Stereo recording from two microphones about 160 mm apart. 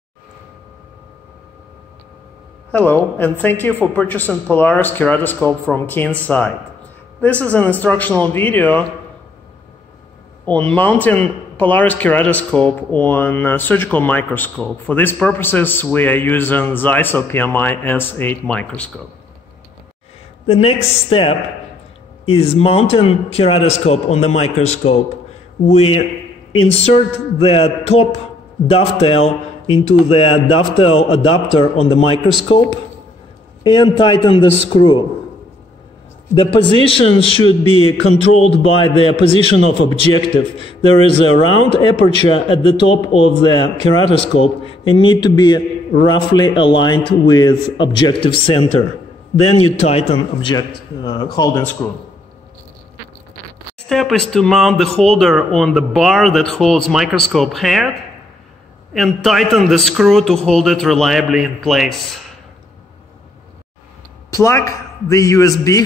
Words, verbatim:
Hello, and thank you for purchasing Polaris Keratoscope from Keysight. This is an instructional video on mounting Polaris Keratoscope on a surgical microscope. For these purposes, we are using Zyso P M I S eight microscope. The next step is mounting keratoscope on the microscope. We insert the top dovetail into the dovetail adapter on the microscope and tighten the screw. The position should be controlled by the position of objective. There is a round aperture at the top of the keratoscope and need to be roughly aligned with objective center. Then you tighten object uh, holding screw. Next step is to mount the holder on the bar that holds microscope head and tighten the screw to hold it reliably in place. Plug the U S B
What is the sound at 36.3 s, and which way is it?
A man's voice, 35° left (ahead or behind).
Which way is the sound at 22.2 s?
35° left (ahead or behind).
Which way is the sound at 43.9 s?
35° left (ahead or behind).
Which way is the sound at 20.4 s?
35° left (ahead or behind).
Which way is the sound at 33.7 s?
35° left (ahead or behind).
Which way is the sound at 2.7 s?
10° left (ahead or behind).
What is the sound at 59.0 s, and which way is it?
Speech, centre (ahead or behind).